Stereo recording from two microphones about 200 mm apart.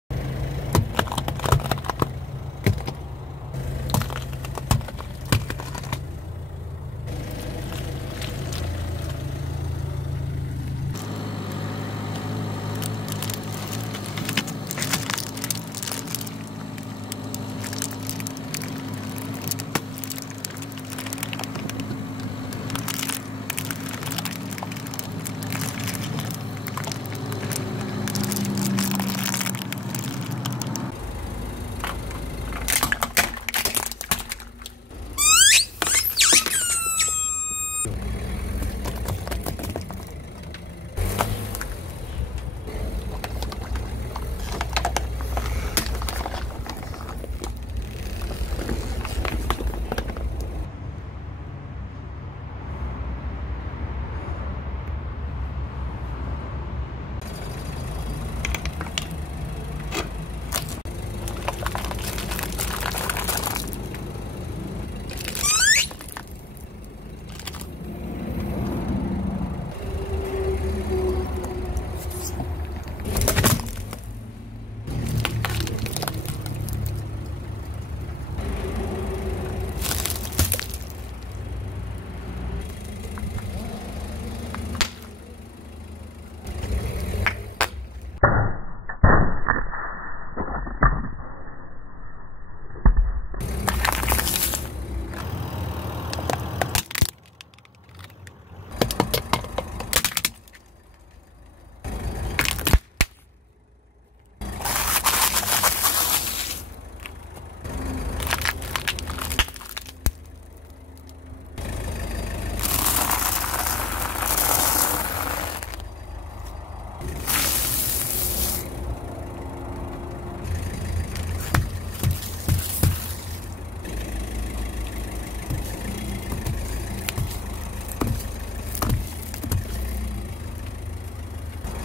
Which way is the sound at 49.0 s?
15° left (ahead or behind).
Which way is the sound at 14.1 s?
Centre (ahead or behind).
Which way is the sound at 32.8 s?
Centre (ahead or behind).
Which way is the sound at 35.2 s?
Centre (ahead or behind).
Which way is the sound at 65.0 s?
5° left (ahead or behind).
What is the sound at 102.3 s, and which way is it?
Crushing, 5° left (ahead or behind).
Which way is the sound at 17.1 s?
5° left (ahead or behind).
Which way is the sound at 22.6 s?
Centre (ahead or behind).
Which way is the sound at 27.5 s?
Centre (ahead or behind).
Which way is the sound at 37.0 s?
20° left (ahead or behind).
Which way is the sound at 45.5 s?
5° left (ahead or behind).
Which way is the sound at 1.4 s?
10° left (ahead or behind).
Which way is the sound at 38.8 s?
Centre (ahead or behind).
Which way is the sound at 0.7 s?
Centre (ahead or behind).